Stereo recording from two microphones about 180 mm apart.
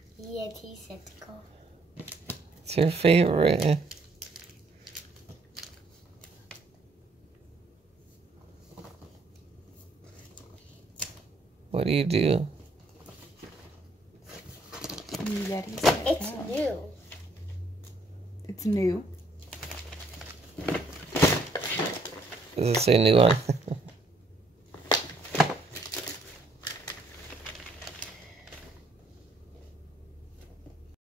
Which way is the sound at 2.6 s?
35° right (ahead or behind).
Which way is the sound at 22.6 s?
35° right (ahead or behind).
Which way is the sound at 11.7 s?
35° right (ahead or behind).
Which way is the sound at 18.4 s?
20° left (ahead or behind).